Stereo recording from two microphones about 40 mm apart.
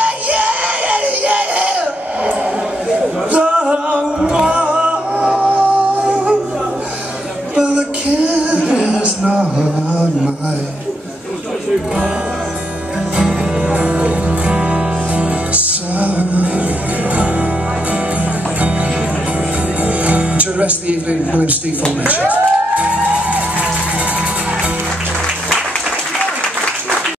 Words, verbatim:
But the kid is not mine. So enjoy the rest of the evening. My name's Steve Fawley.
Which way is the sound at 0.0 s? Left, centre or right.
Right.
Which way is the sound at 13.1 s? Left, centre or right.
Right.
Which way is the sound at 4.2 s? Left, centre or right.
Centre.